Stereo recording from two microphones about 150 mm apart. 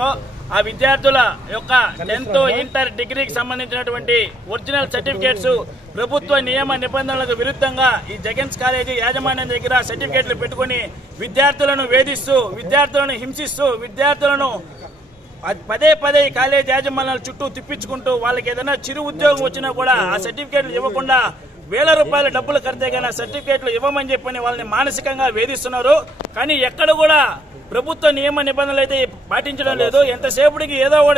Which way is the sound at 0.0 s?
10° right (ahead or behind).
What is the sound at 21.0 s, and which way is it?
A man's voice, 15° right (ahead or behind).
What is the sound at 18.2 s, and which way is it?
A man's voice, 10° right (ahead or behind).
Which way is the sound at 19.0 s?
20° right (ahead or behind).